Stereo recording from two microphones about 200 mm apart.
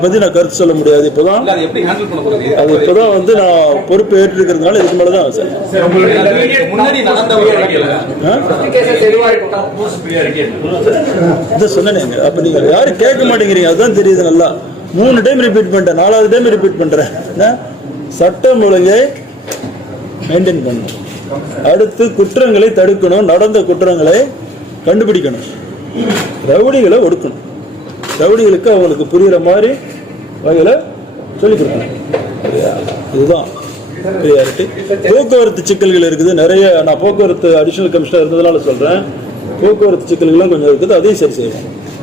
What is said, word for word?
வந்து நான் கருத்து சொல்ல முடியாது. இப்போதான் அது இப்போதான் வந்து நான் பொறுப்பு ஏற்றிருக்கிறதுனால இதுக்கு மேலதான் சார் சொன்னேங்க. அப்ப நீங்க யாரும் கேட்க மாட்டேங்கிறீங்க, அதுதான் தெரியுது. நல்லா மூணு டைம் ரிப்பீட் பண்ணிட்டேன், நாலாவது டைம் ரிப்பீட் பண்றேன். சட்டம் ஒழுங்கை மெயின்டைன் பண்ணணும், அடுத்து குற்றங்களை தடுக்கணும், நடந்த குற்றங்களை கண்டுபிடிக்கணும், ரவுடிகளை ஒடுக்கணும், ரவுடிகளுக்கு அவங்களுக்கு புரியுற மாதிரி வகையில சொல்லிக் கொடுக்கணும். இதுதான் போக்குவரத்து சிக்கல்கள் இருக்குது நிறைய. நான் போக்குவரத்து அடிஷனல் கமிஷனர் இருந்ததுனால சொல்றேன், போக்குவரத்து சிக்கல்கள்லாம் கொஞ்சம் இருக்குது, அதையும் சரி செய்யணும்.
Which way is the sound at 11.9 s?
35° left (ahead or behind).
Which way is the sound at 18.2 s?
35° left (ahead or behind).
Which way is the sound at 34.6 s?
35° left (ahead or behind).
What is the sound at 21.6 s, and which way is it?
A man's voice, 35° left (ahead or behind).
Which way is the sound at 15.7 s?
35° left (ahead or behind).